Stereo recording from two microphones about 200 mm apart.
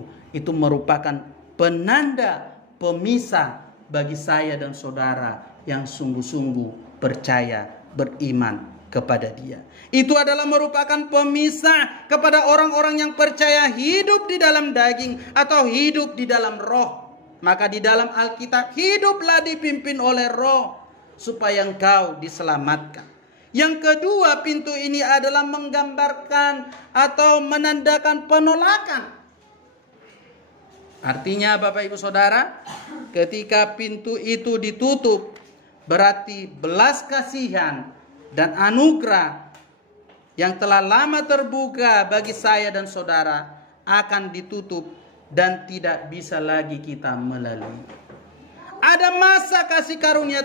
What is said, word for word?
itu merupakan penanda pemisah bagi saya dan saudara yang sungguh-sungguh percaya, beriman kepada Dia. Itu adalah merupakan pemisah kepada orang-orang yang percaya hidup di dalam daging atau hidup di dalam roh. Maka di dalam Alkitab, hiduplah dipimpin oleh roh supaya engkau diselamatkan. Yang kedua, pintu ini adalah menggambarkan atau menandakan penolakan. Artinya Bapak Ibu Saudara, ketika pintu itu ditutup, berarti belas kasihan dan anugerah yang telah lama terbuka bagi saya dan saudara akan ditutup dan tidak bisa lagi kita melalui. Ada masa kasih karunia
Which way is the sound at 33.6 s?
45° left (ahead or behind).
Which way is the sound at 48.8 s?
50° left (ahead or behind).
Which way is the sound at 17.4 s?
50° left (ahead or behind).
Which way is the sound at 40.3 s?
45° left (ahead or behind).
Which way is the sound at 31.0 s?
55° left (ahead or behind).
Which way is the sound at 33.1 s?
45° left (ahead or behind).